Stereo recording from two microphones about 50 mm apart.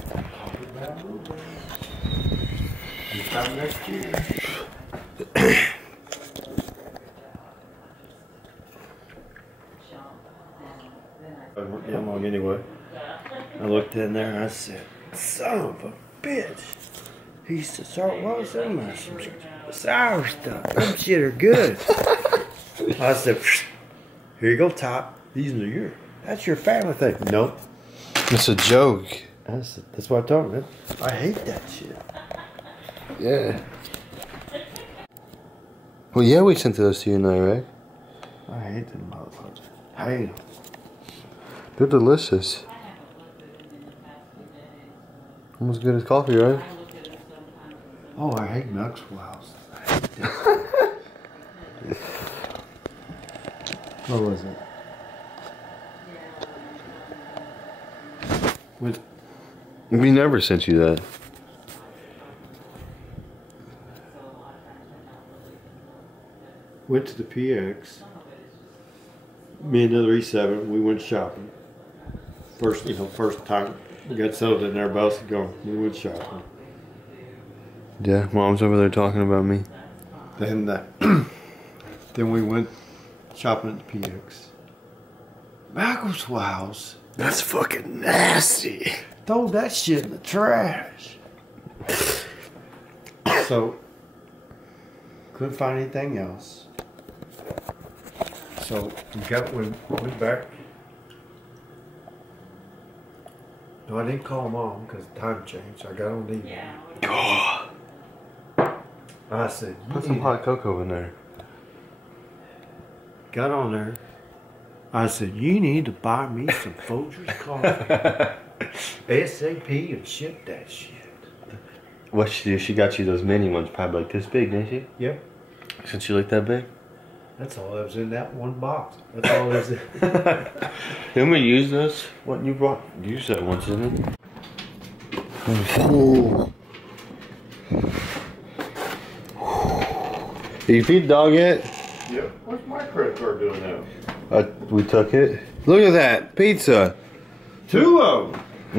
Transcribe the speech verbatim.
Come next year. I get along anyway. I looked in there and I said, son of a bitch. He used to start watching my some sour stuff. Them shit are good. I said, here you go, Top. These are your, that's your family thing. Nope. It's a joke. I said, that's what I told him. I hate that shit. Yeah. Well, yeah, we sent those to you now, right? I hate them motherfuckers. I hate them. They're delicious. Almost as good as coffee, right? Oh, I hate Maxwell's. I hate that. What was it? What? We never sent you that. Went to the P X. Me and another E seven. We went shopping. First, you know, first time we got settled in there. Both to go. We went shopping. Yeah, Mom's over there talking about me. Then that. Then we went shopping at the P X. Maxwell's. That's fucking nasty. Throw that shit in the trash. So couldn't find anything else. So we got we went back. No, I didn't call Mom because time changed. So I got on the email. Oh. I said, put some hot cocoa in there. Got on there. I said, you need to buy me some Folgers coffee. S A P and ship that shit. What she do? She got you those mini ones, probably like this big, didn't she? Yep. Since you look that big? That's all that was in that one box. That's all that was in. Didn't we use this? What you brought? You used that once, didn't it? Oh. Did you feed the dog yet? Yep. What's my credit card doing now? Uh, we took it. Look at that. Pizza. Two of them.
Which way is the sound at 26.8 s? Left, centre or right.
Right.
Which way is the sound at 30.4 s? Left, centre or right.
Centre.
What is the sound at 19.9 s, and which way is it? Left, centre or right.
Speech, centre.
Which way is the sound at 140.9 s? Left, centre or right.
Centre.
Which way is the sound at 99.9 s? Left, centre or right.
Centre.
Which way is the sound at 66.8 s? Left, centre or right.
Centre.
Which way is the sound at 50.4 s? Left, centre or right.
Left.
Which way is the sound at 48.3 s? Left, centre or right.
Centre.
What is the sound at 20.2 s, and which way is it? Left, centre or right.
Speech, right.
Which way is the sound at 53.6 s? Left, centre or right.
Left.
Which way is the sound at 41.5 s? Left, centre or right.
Centre.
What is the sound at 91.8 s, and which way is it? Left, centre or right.
Cough, centre.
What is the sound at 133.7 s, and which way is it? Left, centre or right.
Speech, right.